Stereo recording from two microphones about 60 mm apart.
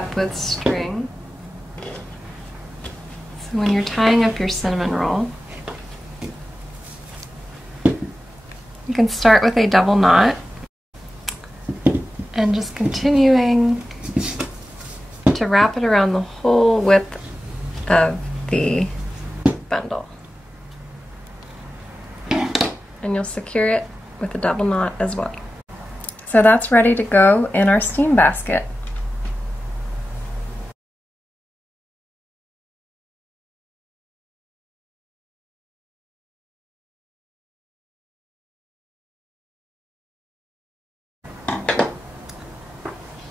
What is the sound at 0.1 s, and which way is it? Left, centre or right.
Speech, centre.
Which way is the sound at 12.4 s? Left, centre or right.
Centre.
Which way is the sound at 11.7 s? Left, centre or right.
Right.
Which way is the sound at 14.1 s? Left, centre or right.
Centre.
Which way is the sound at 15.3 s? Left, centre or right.
Centre.